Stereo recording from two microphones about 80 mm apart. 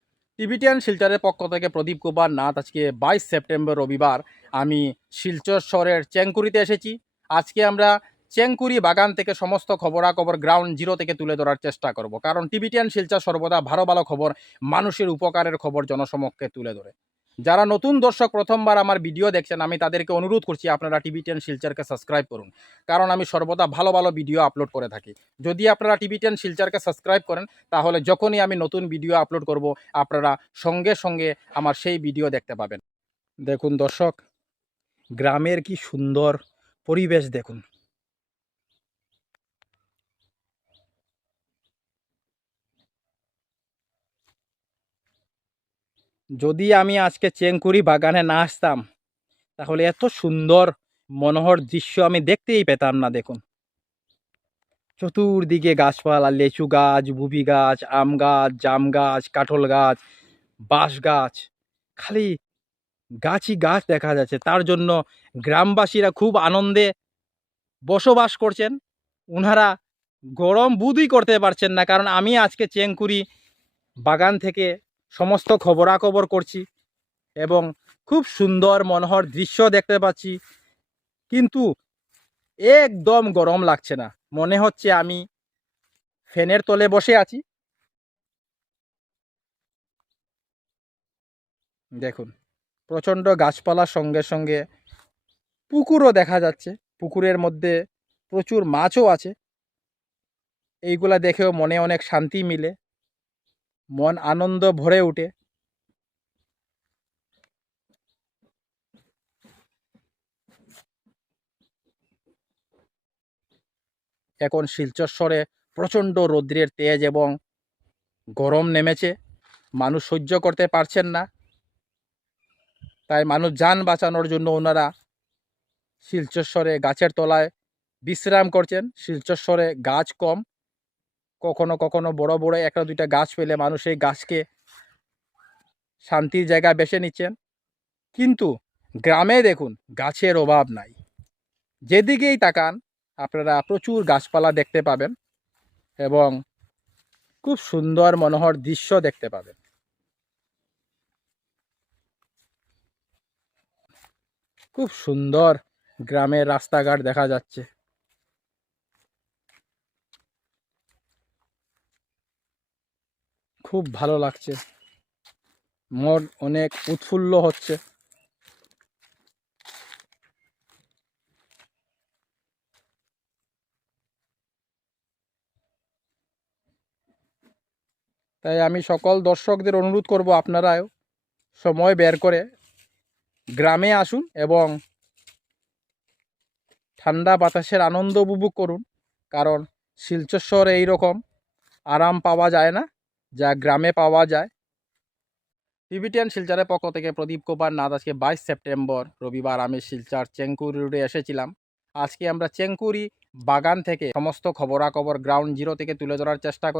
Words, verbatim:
Tibetan শিলচরের পক্ষ থেকে প্রদীপ কুমার নাথ। আজকে বাইশ সেপ্টেম্বর রবিবার আমি শিলচর শহরের চেংকুরিতে এসেছি। আজকে আমরা চেংকুরি বাগান থেকে সমস্ত খবরাখবর গ্রাউন্ড জিরো থেকে তুলে ধরার চেষ্টা করব, কারণ টিবিটিয়ান শিলচর সর্বদা ভালো ভালো খবর, মানুষের উপকারের খবর জনসমক্ষে তুলে ধরে। যারা নতুন দর্শক প্রথমবার আমার ভিডিও দেখছেন, আমি তাদেরকে অনুরোধ করছি আপনারা টিবিটিয়ান শিলচরকে সাবস্ক্রাইব করুন, কারণ আমি সর্বদা ভালো ভালো ভিডিও আপলোড করে থাকি। যদি আপনারা টিবিটিয়ান শিলচরকে সাবস্ক্রাইব করেন, তাহলে যখনই আমি নতুন ভিডিও আপলোড করব আপনারা সঙ্গে সঙ্গে আমার সেই ভিডিও দেখতে পাবেন। দেখুন দর্শক, গ্রামের কি সুন্দর পরিবেশ দেখুন। যদি আমি আজকে চেংকুরি বাগানে না আসতাম, তাহলে এত সুন্দর মনোহর দৃশ্য আমি দেখতেই পেতাম না। দেখুন চতুর্দিকে গাছপালা, লেচু গাছ, বুবি গাছ, আম গাছ, জাম গাছ, কাঁঠাল গাছ, বাঁশ গাছ, খালি গাছই গাছ দেখা যাচ্ছে। তার জন্য গ্রামবাসীরা খুব আনন্দে বসবাস করছেন। ওনারা গরম বোধই করতে পারছেন না, কারণ আমি আজকে চেংকুরি বাগান থেকে সমস্ত খবরাখবর করছি এবং খুব সুন্দর মনোহর দৃশ্য দেখতে পাচ্ছি, কিন্তু একদম গরম লাগছে না। মনে হচ্ছে আমি ফ্যানের তলে বসে আছি। দেখুন প্রচণ্ড গাছপালার সঙ্গে সঙ্গে পুকুরও দেখা যাচ্ছে। পুকুরের মধ্যে প্রচুর মাছও আছে। এইগুলা দেখেও মনে অনেক শান্তি মিলে, মন আনন্দ ভরে ওঠে। এখন শিলচর শহরে প্রচণ্ড রৌদ্রের তেজ এবং গরম নেমেছে, মানুষ সহ্য করতে পারছেন না। তাই মানুষ যান বাঁচানোর জন্য ওনারা শিলচর শহরে গাছের তলায় বিশ্রাম করছেন। শিলচর শহরে গাছ কম, কখনো কখনো বড় বড় একটা দুইটা গাছ পেলে মানুষ এই গাছকে শান্তির জায়গা বেছে নিচ্ছেন, কিন্তু গ্রামে দেখুন গাছের অভাব নাই। যেদিকেই তাকান আপনারা প্রচুর গাছপালা দেখতে পাবেন এবং খুব সুন্দর মনোহর দৃশ্য দেখতে পাবেন। খুব সুন্দর গ্রামের রাস্তাঘাট দেখা যাচ্ছে। খুব ভালো লাগছে, মন অনেক উৎফুল্ল হচ্ছে। তাই আমি সকল দর্শকদের অনুরোধ করব, আপনারাও সময় বের করে গ্রামে আসুন এবং ঠান্ডা বাতাসের আনন্দ উপভোগ করুন, কারণ শিলচর শহরে এইরকম আরাম পাওয়া যায় না যা গ্রামে পাওয়া যায়। টিবিটিয়ান শিলচরের পক্ষ থেকে প্রদীপ কুমার নাথ। আজকে বাইশ সেপ্টেম্বর রবিবার আমি শিলচর চেংকুরি রোডে এসেছিলাম। আজকে আমরা চেংকুরি বাগান থেকে সমস্ত খবরাখবর গ্রাউন্ড জিরো থেকে তুলে ধরার চেষ্টা করি।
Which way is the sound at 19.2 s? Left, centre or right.
Centre.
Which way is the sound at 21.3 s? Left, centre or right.
Centre.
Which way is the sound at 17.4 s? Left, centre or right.
Centre.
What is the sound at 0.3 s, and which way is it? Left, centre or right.
Speech, left.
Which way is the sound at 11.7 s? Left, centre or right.
Centre.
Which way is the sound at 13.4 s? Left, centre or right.
Left.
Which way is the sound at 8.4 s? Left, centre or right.
Left.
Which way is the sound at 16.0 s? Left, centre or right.
Centre.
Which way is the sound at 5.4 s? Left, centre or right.
Left.